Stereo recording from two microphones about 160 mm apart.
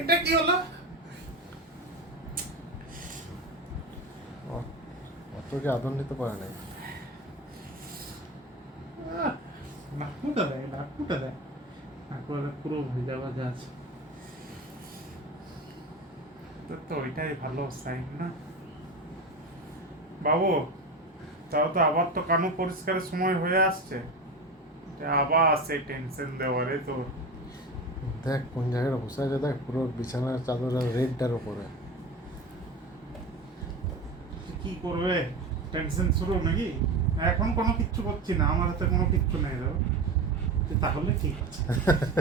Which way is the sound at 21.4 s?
65° right (ahead or behind).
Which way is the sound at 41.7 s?
15° left (ahead or behind).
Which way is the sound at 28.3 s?
20° left (ahead or behind).